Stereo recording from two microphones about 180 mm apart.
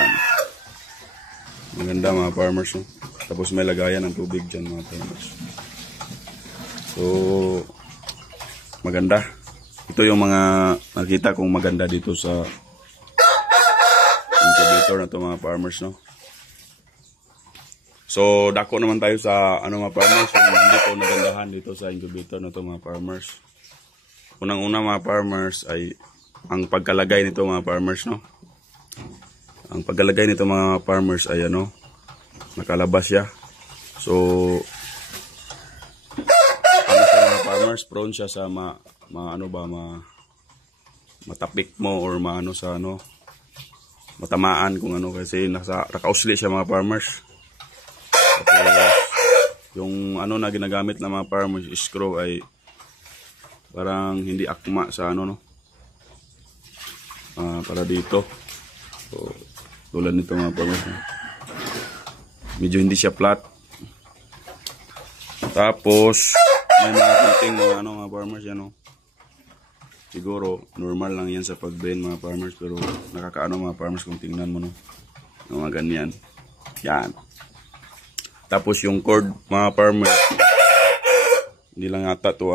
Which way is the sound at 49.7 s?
15° left (ahead or behind).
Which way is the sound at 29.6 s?
15° left (ahead or behind).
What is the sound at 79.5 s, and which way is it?
Speech, centre (ahead or behind).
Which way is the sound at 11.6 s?
20° left (ahead or behind).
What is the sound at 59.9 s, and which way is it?
Speech, 10° right (ahead or behind).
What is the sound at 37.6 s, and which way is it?
Speech, 30° left (ahead or behind).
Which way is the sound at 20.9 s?
40° left (ahead or behind).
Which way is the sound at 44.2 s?
15° left (ahead or behind).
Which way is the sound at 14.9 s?
25° left (ahead or behind).